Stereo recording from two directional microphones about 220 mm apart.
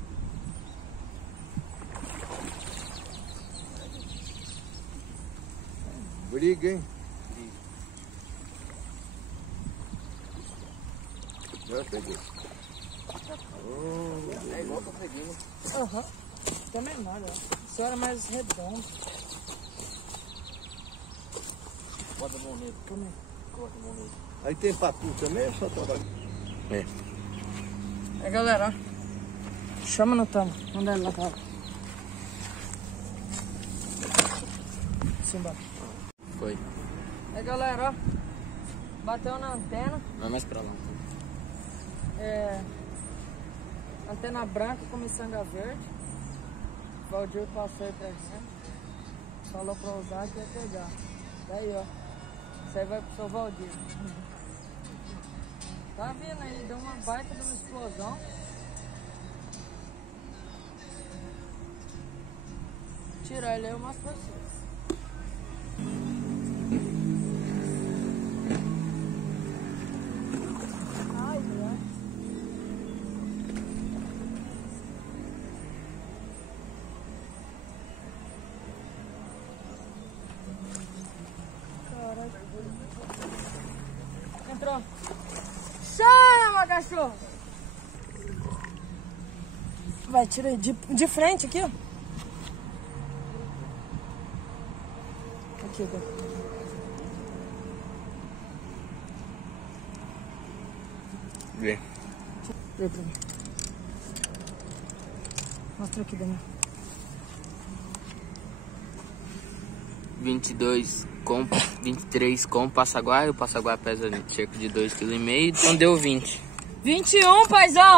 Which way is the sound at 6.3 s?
50° right (ahead or behind).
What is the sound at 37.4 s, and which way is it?
Speech, 5° left (ahead or behind).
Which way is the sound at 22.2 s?
25° left (ahead or behind).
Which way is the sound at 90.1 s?
10° right (ahead or behind).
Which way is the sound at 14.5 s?
10° left (ahead or behind).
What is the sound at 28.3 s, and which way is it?
Speech, centre (ahead or behind).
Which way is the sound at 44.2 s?
10° left (ahead or behind).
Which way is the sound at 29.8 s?
Centre (ahead or behind).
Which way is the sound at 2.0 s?
5° right (ahead or behind).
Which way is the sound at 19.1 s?
45° left (ahead or behind).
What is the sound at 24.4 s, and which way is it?
Speech, 50° right (ahead or behind).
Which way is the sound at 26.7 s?
5° left (ahead or behind).